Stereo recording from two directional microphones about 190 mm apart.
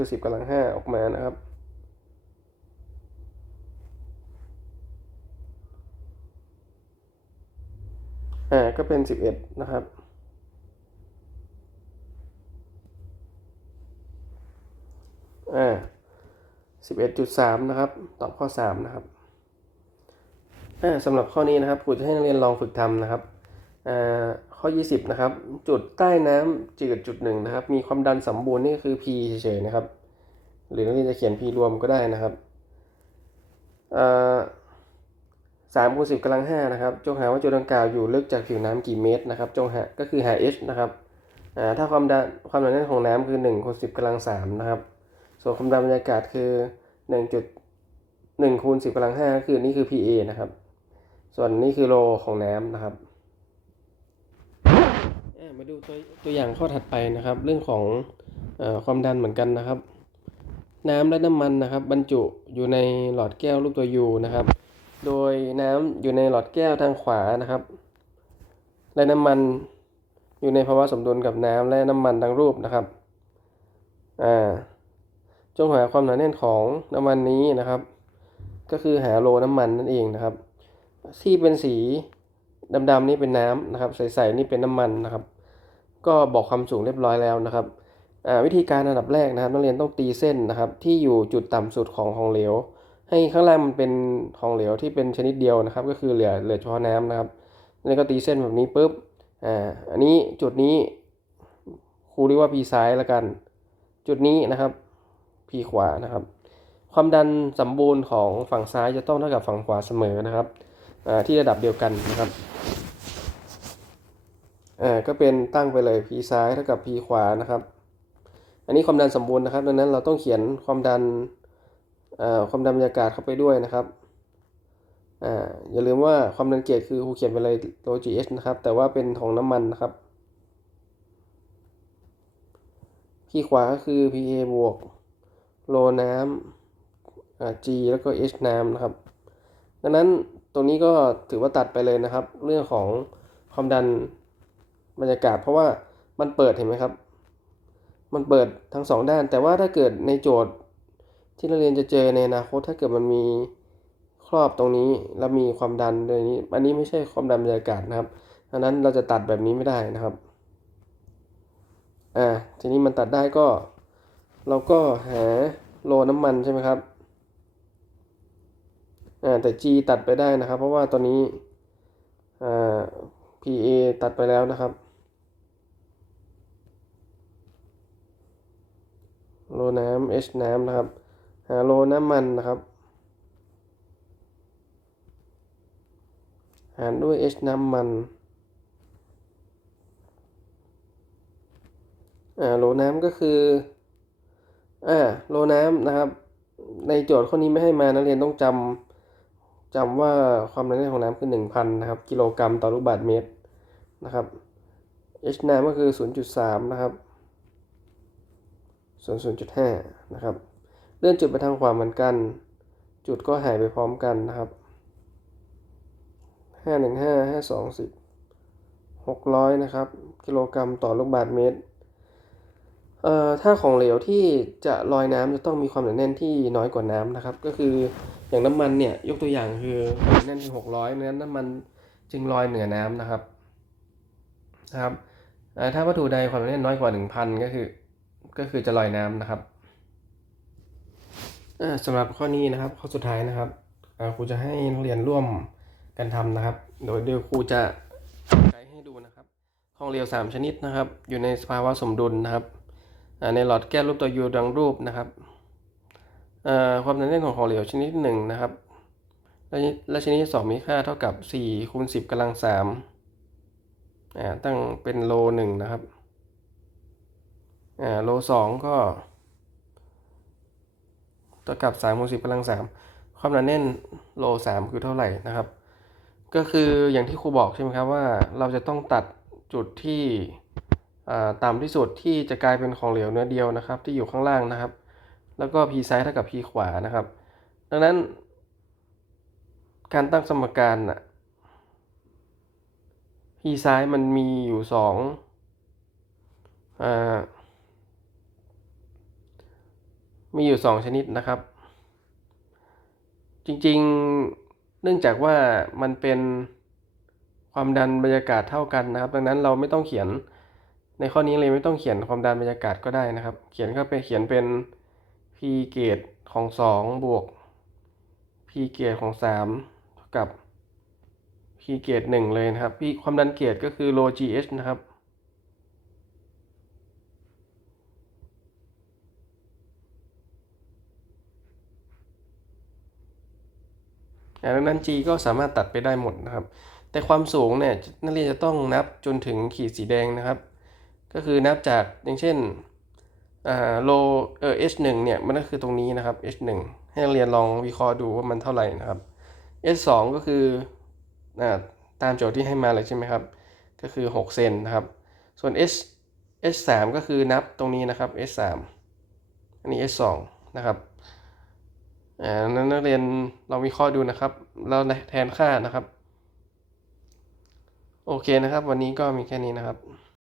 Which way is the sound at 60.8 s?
10° left (ahead or behind).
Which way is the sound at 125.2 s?
20° right (ahead or behind).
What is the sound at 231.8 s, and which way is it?
Speech, 15° right (ahead or behind).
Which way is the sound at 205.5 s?
20° right (ahead or behind).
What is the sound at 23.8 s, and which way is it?
Speech, 15° right (ahead or behind).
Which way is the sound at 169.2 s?
20° right (ahead or behind).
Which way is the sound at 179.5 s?
15° right (ahead or behind).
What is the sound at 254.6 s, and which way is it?
Speech, 5° right (ahead or behind).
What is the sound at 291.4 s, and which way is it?
Breathing, centre (ahead or behind).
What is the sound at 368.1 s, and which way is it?
Speech, 5° right (ahead or behind).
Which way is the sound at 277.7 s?
5° right (ahead or behind).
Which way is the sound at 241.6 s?
10° right (ahead or behind).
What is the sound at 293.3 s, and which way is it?
Speech, 5° right (ahead or behind).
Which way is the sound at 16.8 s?
15° right (ahead or behind).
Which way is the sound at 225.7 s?
15° right (ahead or behind).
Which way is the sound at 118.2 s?
20° right (ahead or behind).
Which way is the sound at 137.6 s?
20° right (ahead or behind).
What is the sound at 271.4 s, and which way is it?
Speech, 15° right (ahead or behind).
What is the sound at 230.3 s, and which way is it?
Speech, 20° right (ahead or behind).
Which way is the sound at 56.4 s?
10° left (ahead or behind).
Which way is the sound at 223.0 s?
15° right (ahead or behind).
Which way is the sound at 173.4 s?
20° right (ahead or behind).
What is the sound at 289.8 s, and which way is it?
Speech, 5° right (ahead or behind).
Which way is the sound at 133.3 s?
20° right (ahead or behind).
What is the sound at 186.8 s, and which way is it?
Speech, 20° right (ahead or behind).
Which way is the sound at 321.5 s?
5° right (ahead or behind).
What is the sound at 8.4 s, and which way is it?
Speech, 15° right (ahead or behind).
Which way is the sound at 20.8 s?
10° right (ahead or behind).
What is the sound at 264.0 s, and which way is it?
Speech, 10° right (ahead or behind).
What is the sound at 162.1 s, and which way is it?
Speech, 20° right (ahead or behind).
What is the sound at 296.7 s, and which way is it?
Speech, 5° right (ahead or behind).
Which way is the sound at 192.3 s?
15° right (ahead or behind).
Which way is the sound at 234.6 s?
15° right (ahead or behind).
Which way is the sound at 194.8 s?
20° right (ahead or behind).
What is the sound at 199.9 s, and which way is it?
Speech, 20° right (ahead or behind).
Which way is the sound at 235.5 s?
15° right (ahead or behind).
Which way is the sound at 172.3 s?
20° right (ahead or behind).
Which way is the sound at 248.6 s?
5° right (ahead or behind).